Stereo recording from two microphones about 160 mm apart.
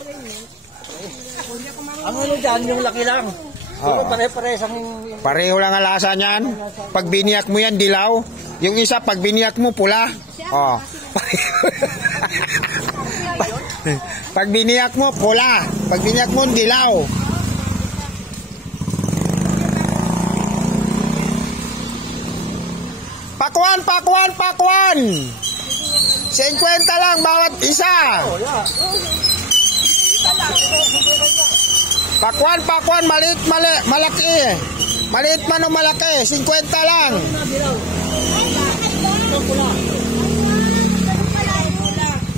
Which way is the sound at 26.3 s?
60° left (ahead or behind).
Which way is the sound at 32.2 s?
70° left (ahead or behind).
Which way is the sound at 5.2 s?
65° left (ahead or behind).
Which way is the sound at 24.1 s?
45° left (ahead or behind).